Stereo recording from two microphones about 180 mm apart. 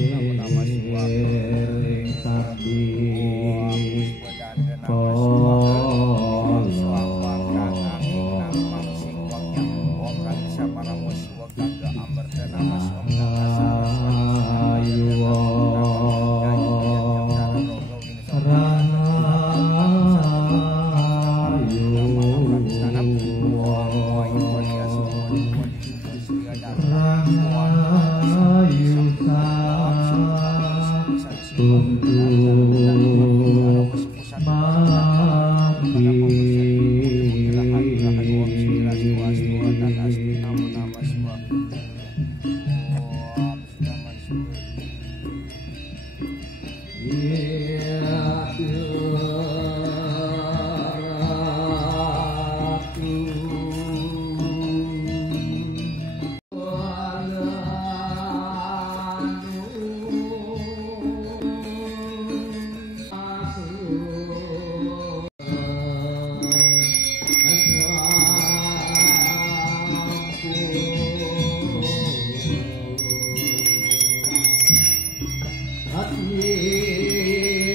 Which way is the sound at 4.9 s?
45° left (ahead or behind).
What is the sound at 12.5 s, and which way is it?
Mantra, 55° left (ahead or behind).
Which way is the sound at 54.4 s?
35° left (ahead or behind).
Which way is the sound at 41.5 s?
55° left (ahead or behind).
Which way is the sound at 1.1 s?
60° left (ahead or behind).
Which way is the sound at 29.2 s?
55° left (ahead or behind).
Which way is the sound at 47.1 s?
60° left (ahead or behind).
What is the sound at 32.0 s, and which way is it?
Music, 55° left (ahead or behind).